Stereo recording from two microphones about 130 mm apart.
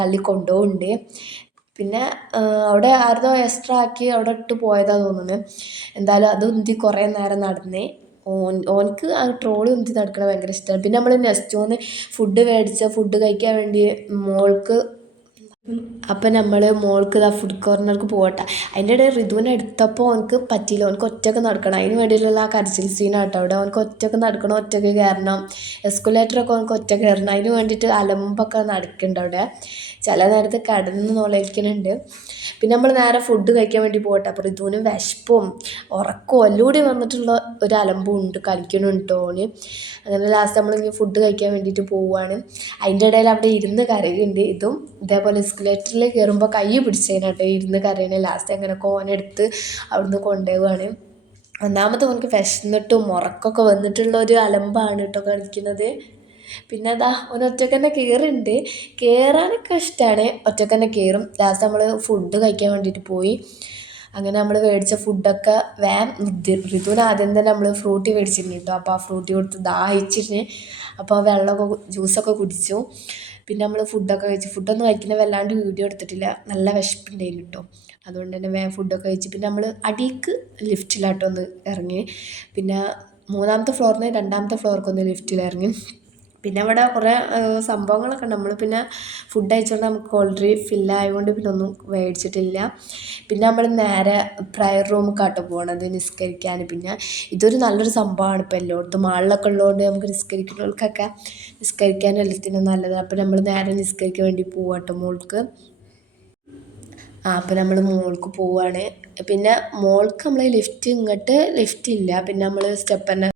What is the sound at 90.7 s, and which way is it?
Speech, 55° right (ahead or behind).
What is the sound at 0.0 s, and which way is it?
A woman's voice, 35° right (ahead or behind).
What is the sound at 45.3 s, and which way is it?
A woman's voice, 40° right (ahead or behind).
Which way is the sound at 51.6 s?
55° right (ahead or behind).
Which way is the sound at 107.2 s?
85° right.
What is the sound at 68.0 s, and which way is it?
A woman's voice, 45° right (ahead or behind).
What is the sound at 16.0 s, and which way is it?
A woman's voice, 55° right (ahead or behind).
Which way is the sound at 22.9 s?
40° right (ahead or behind).